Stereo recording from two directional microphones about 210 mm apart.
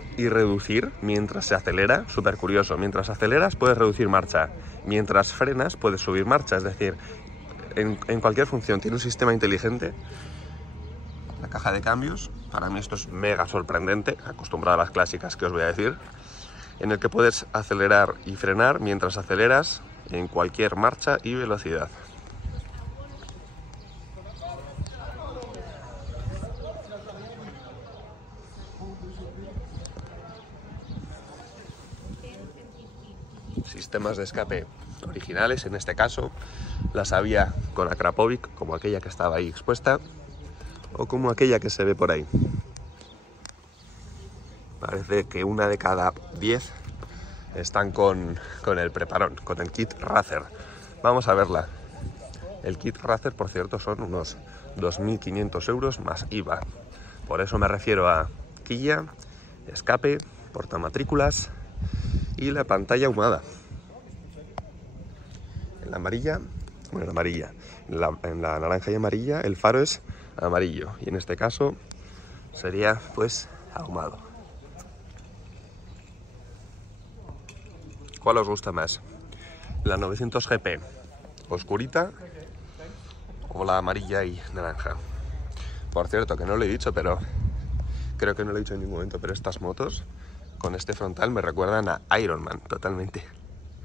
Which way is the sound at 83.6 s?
Centre (ahead or behind).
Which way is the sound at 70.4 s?
Centre (ahead or behind).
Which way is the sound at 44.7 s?
10° right (ahead or behind).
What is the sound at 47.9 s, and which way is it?
Speech, centre (ahead or behind).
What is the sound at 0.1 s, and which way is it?
Speech, 10° right (ahead or behind).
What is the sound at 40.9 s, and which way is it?
Speech, 10° right (ahead or behind).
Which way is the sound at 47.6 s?
15° right (ahead or behind).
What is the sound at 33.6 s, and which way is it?
Speech, 5° right (ahead or behind).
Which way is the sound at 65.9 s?
15° right (ahead or behind).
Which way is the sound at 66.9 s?
5° right (ahead or behind).